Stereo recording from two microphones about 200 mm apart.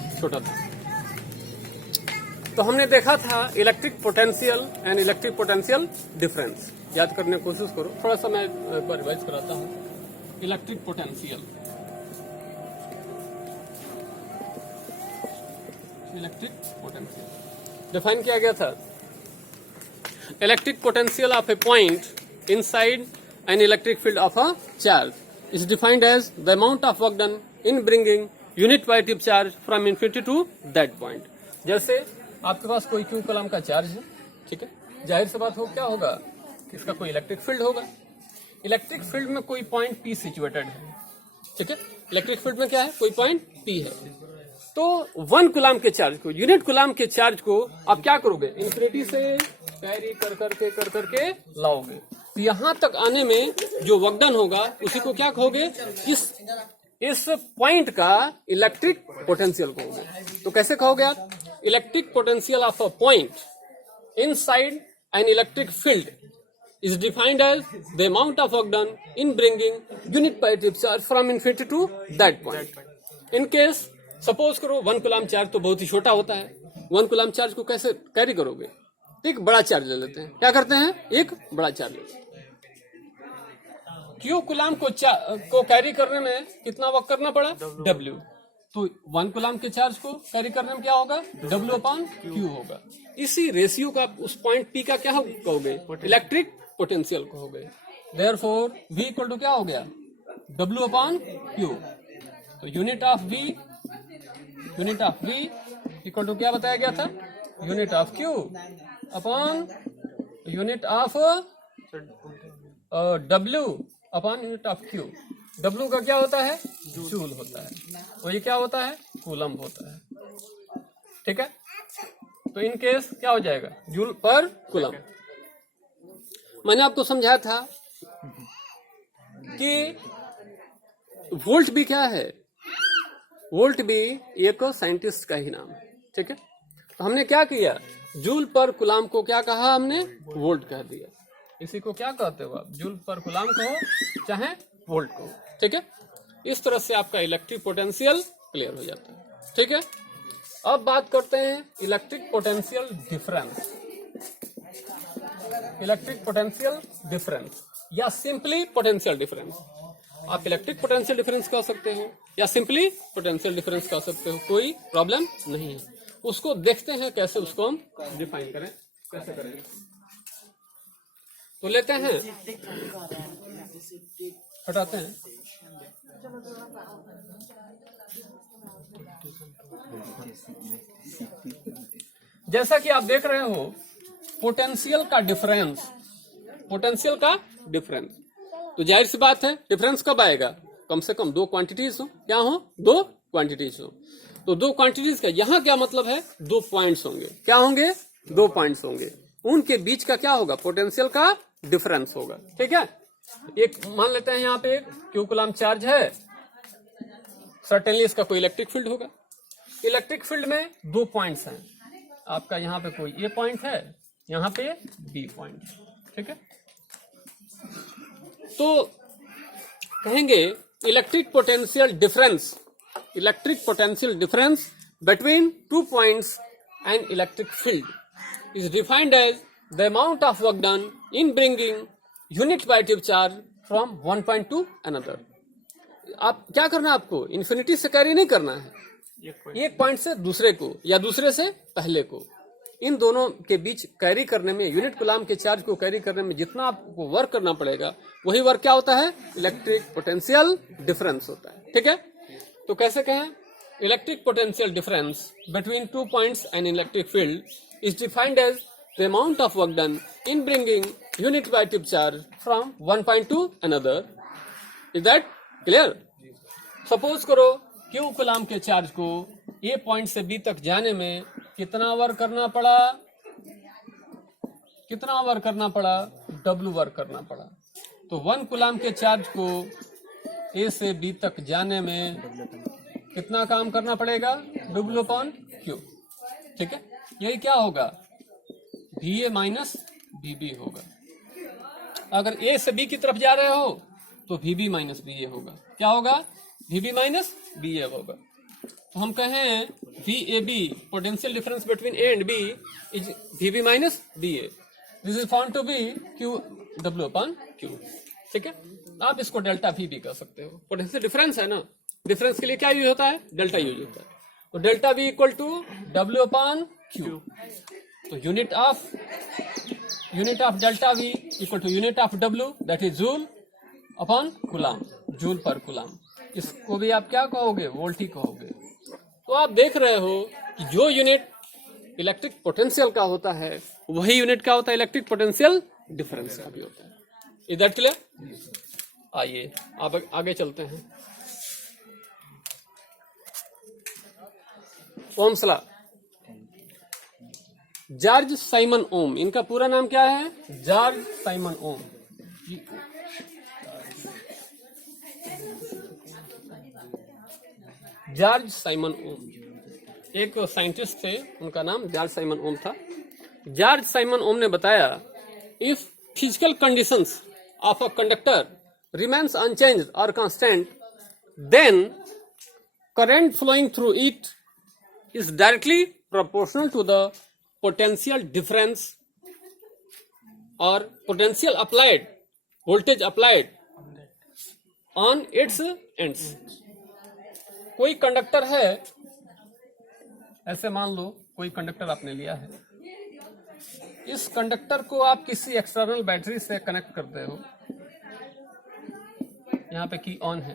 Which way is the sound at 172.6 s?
25° left (ahead or behind).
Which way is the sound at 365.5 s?
25° left (ahead or behind).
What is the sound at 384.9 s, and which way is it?
A woman's voice, 35° left (ahead or behind).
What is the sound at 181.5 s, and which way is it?
Speech, 15° right (ahead or behind).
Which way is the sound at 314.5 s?
20° left (ahead or behind).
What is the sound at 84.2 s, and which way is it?
A man's voice, 30° left (ahead or behind).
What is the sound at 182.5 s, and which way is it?
Speech, 10° left (ahead or behind).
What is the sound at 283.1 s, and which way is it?
Speech, 20° left (ahead or behind).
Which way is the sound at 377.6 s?
35° left (ahead or behind).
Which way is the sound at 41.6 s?
25° left (ahead or behind).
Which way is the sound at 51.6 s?
10° left (ahead or behind).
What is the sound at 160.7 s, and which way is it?
A man's voice, 35° left (ahead or behind).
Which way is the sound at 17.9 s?
25° left (ahead or behind).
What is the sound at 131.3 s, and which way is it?
Speech, 20° left (ahead or behind).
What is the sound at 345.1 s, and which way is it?
A man's voice, 15° left (ahead or behind).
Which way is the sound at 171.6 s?
50° left (ahead or behind).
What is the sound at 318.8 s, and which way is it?
Speech, 50° left (ahead or behind).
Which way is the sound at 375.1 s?
5° right (ahead or behind).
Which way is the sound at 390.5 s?
10° left (ahead or behind).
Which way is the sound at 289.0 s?
30° left (ahead or behind).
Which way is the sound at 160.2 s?
20° left (ahead or behind).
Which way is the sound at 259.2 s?
25° left (ahead or behind).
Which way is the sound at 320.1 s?
30° left (ahead or behind).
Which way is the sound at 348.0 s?
15° left (ahead or behind).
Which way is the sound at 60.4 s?
15° left (ahead or behind).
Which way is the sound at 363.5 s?
10° right (ahead or behind).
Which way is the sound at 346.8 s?
55° left (ahead or behind).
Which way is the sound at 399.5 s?
5° left (ahead or behind).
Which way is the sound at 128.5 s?
55° left (ahead or behind).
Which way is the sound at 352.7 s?
50° left (ahead or behind).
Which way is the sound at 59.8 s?
55° left (ahead or behind).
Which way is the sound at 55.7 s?
50° left (ahead or behind).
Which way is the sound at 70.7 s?
15° left (ahead or behind).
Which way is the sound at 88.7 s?
25° left (ahead or behind).